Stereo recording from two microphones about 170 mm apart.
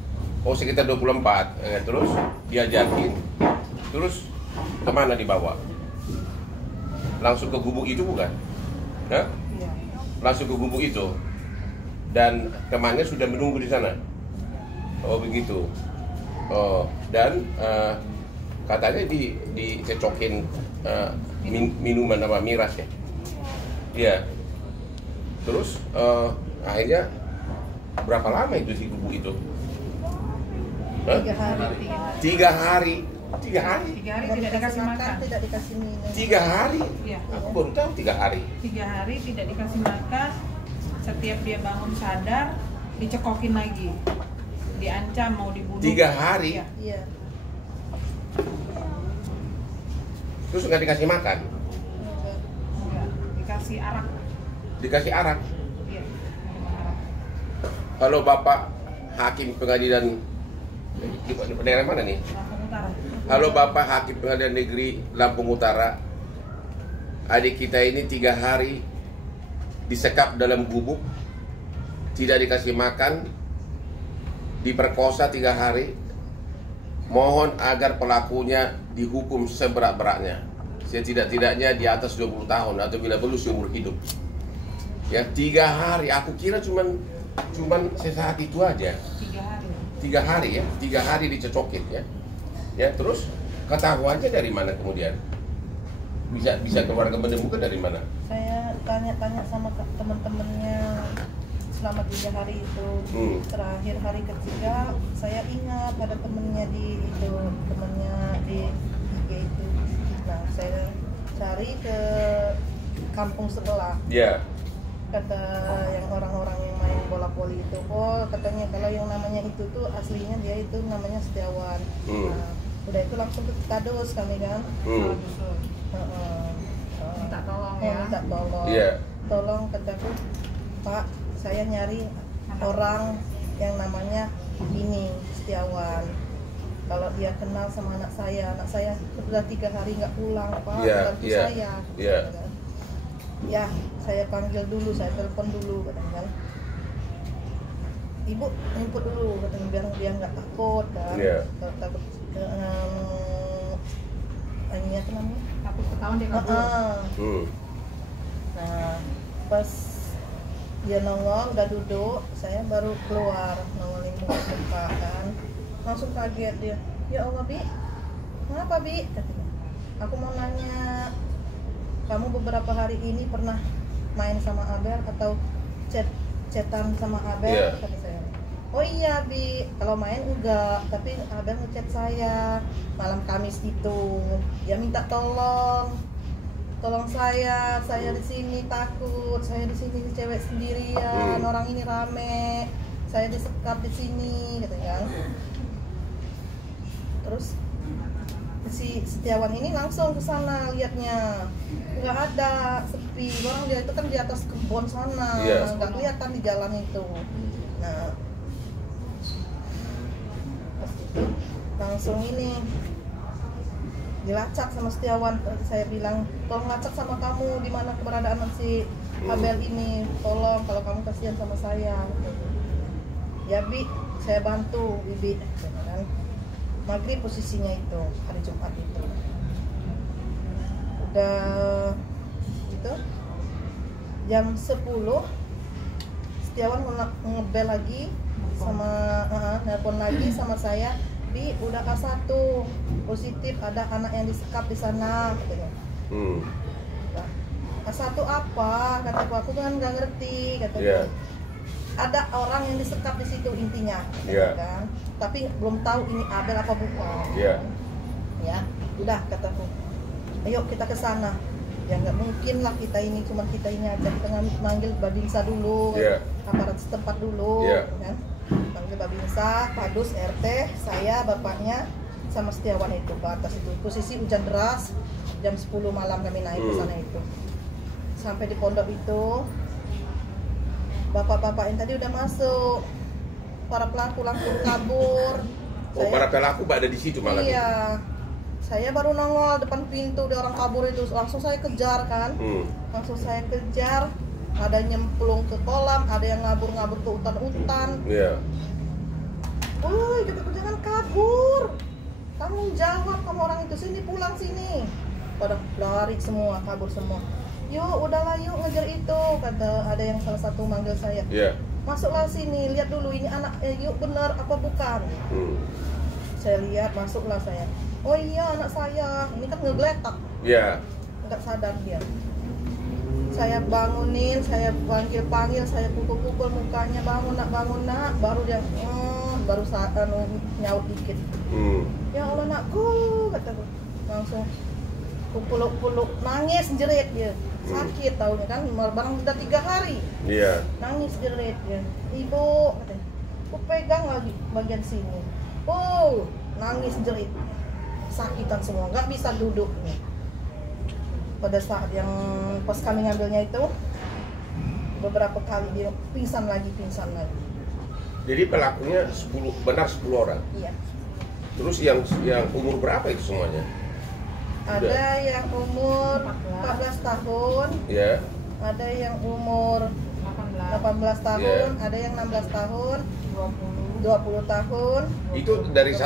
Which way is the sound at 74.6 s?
20° left (ahead or behind).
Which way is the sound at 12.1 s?
15° left (ahead or behind).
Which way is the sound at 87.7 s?
20° left (ahead or behind).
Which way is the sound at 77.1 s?
20° left (ahead or behind).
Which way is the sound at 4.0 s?
15° left (ahead or behind).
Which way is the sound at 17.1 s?
20° left (ahead or behind).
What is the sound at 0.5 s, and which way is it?
A man's voice, 15° left (ahead or behind).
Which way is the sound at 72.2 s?
20° left (ahead or behind).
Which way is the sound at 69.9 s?
20° left (ahead or behind).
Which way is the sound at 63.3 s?
20° left (ahead or behind).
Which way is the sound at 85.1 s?
25° left (ahead or behind).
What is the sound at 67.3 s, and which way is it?
A man's voice, 20° left (ahead or behind).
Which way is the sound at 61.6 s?
15° left (ahead or behind).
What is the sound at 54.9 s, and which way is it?
Speech, 15° left (ahead or behind).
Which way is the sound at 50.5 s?
15° left (ahead or behind).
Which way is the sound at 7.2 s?
15° left (ahead or behind).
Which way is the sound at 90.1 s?
20° left (ahead or behind).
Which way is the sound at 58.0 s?
20° left (ahead or behind).